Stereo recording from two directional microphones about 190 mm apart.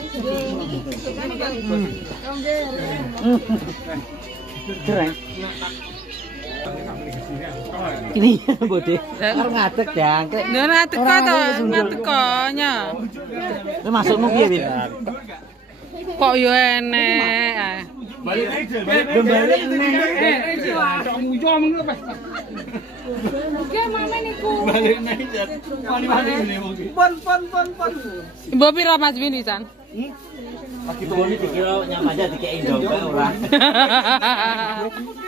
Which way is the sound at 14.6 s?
45° right (ahead or behind).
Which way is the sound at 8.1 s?
20° right (ahead or behind).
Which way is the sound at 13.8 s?
20° right (ahead or behind).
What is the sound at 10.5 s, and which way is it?
A woman's voice, centre (ahead or behind).